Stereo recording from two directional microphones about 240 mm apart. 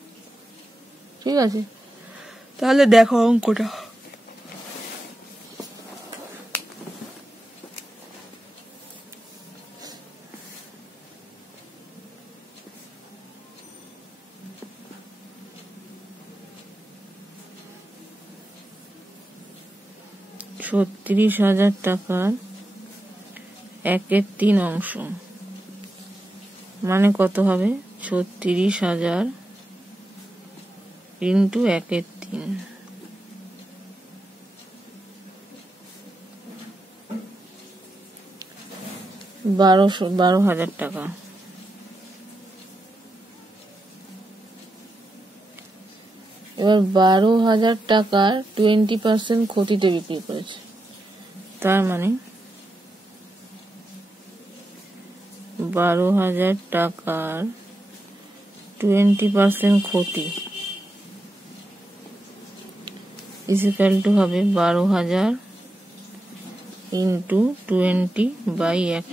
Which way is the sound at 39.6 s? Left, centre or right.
Centre.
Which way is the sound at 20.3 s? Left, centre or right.
Centre.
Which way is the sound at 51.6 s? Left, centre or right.
Centre.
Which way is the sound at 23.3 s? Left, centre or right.
Centre.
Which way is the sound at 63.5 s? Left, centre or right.
Centre.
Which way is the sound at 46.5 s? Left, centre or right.
Centre.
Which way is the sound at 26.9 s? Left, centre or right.
Centre.